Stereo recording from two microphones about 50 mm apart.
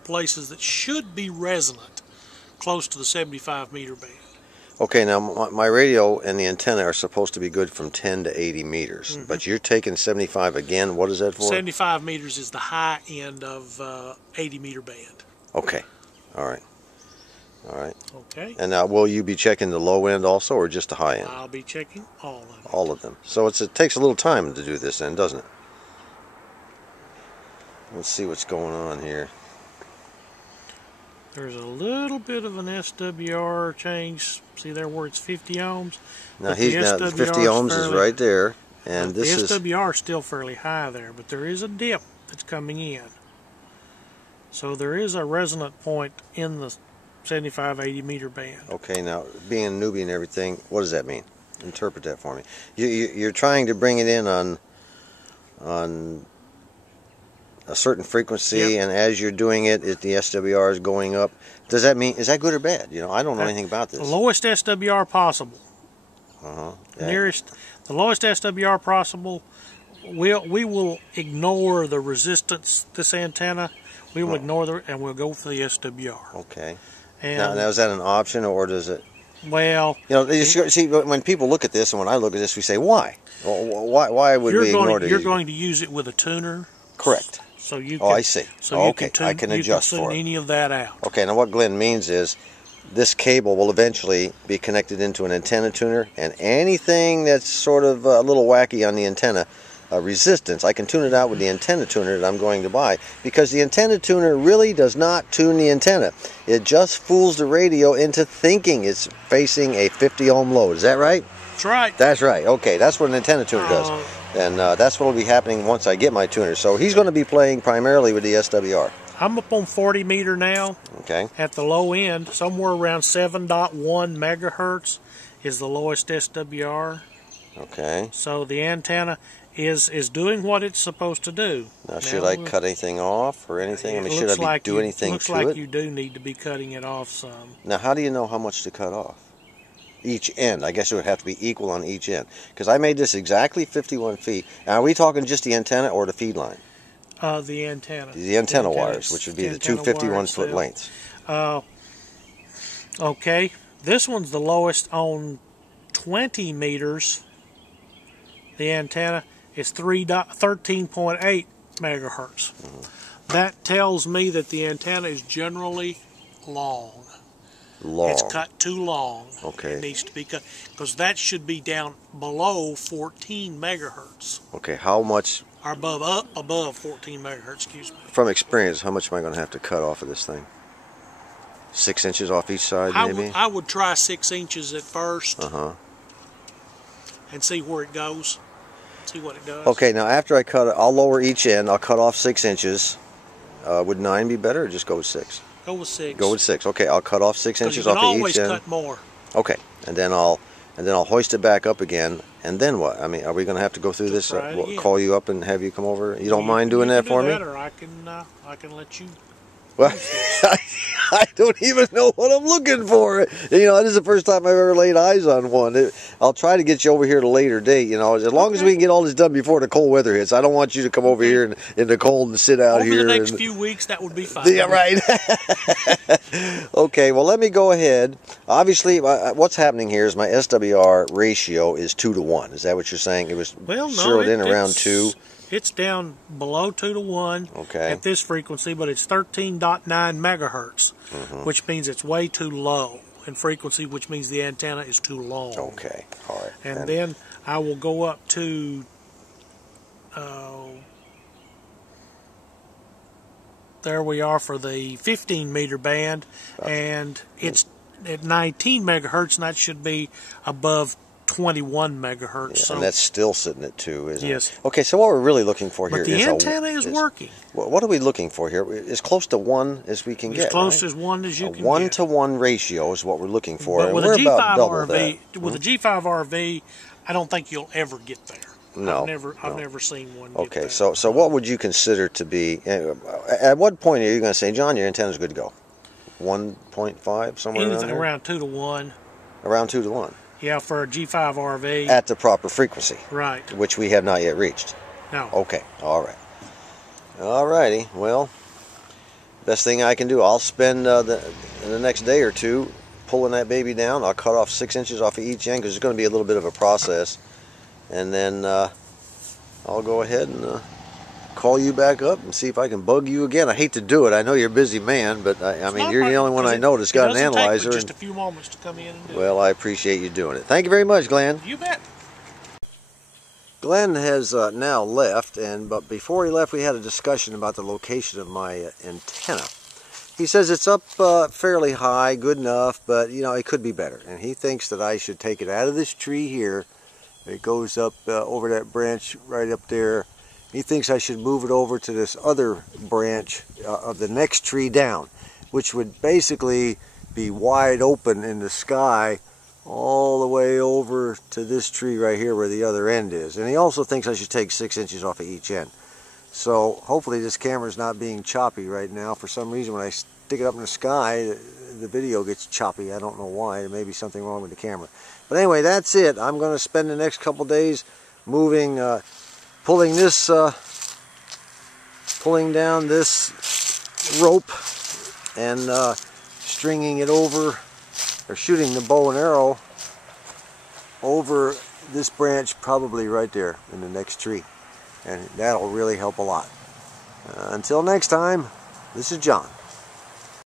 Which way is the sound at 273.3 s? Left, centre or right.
Centre.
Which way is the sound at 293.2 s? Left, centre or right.
Left.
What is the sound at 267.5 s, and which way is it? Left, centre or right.
Speech, centre.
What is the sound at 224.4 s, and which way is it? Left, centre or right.
Speech, centre.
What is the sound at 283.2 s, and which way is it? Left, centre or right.
Speech, centre.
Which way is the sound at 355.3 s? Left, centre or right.
Left.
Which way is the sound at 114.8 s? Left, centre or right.
Centre.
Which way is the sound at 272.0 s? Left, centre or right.
Centre.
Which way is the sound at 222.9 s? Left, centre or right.
Centre.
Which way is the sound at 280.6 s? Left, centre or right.
Centre.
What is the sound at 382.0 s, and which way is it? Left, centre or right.
Speech, left.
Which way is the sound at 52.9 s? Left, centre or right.
Centre.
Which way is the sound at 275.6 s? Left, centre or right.
Left.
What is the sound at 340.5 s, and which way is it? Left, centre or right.
Speech, centre.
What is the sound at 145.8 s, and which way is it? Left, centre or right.
Speech, centre.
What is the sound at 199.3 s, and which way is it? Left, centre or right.
Speech, right.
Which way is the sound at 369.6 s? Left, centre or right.
Centre.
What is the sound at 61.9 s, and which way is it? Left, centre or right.
Speech, left.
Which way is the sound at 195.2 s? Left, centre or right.
Centre.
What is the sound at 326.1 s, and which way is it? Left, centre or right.
Speech, left.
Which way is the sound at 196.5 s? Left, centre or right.
Right.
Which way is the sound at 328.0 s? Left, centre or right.
Left.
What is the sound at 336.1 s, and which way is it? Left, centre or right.
Speech, left.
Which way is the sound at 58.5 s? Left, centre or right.
Left.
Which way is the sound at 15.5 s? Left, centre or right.
Right.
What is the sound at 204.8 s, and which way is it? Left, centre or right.
Speech, right.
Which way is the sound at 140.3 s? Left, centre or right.
Left.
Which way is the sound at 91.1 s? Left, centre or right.
Centre.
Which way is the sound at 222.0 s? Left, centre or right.
Right.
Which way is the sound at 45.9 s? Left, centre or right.
Left.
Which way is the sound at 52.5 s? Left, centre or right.
Left.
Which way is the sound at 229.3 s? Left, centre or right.
Centre.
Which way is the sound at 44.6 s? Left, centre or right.
Left.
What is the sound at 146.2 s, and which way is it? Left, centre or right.
Speech, left.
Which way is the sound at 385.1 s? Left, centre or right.
Centre.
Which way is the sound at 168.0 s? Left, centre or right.
Centre.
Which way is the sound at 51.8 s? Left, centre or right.
Centre.